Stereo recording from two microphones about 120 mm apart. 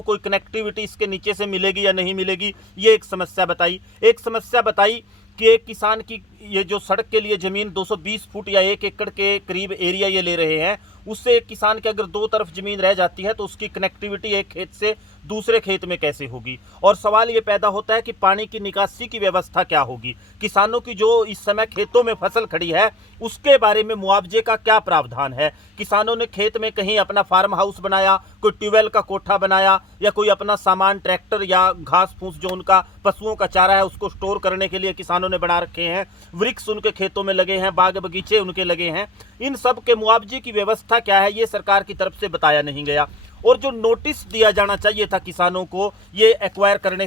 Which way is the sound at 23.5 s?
35° right (ahead or behind).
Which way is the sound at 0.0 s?
40° right (ahead or behind).